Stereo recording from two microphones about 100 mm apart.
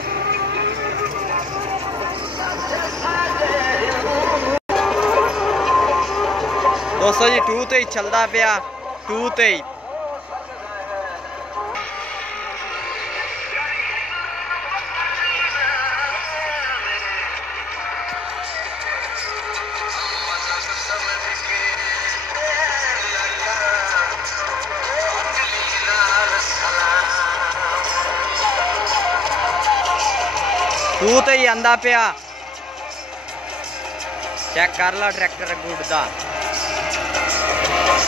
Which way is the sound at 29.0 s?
Centre (ahead or behind).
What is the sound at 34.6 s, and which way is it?
Music, 5° right (ahead or behind).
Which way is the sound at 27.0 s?
Centre (ahead or behind).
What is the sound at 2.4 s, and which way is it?
Music, 35° right (ahead or behind).